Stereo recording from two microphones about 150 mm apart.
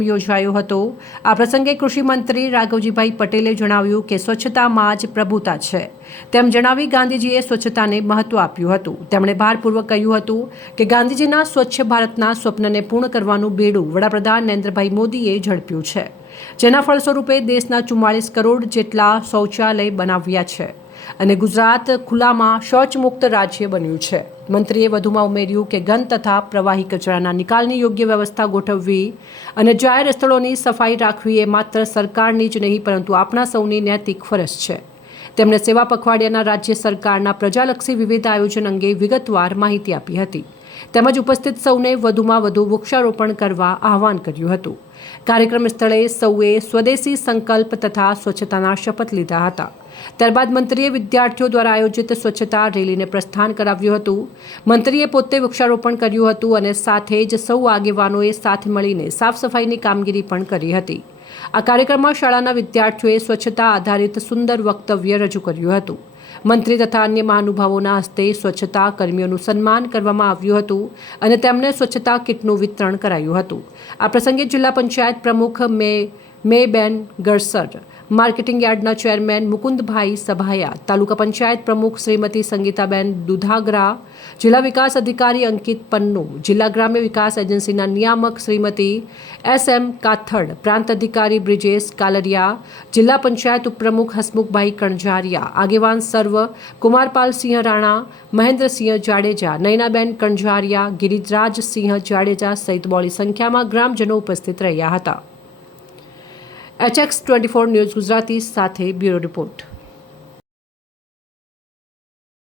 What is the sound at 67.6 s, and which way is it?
Speech, 25° left (ahead or behind).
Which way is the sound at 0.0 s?
15° left (ahead or behind).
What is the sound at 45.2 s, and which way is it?
Speech, 25° left (ahead or behind).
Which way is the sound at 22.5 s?
15° left (ahead or behind).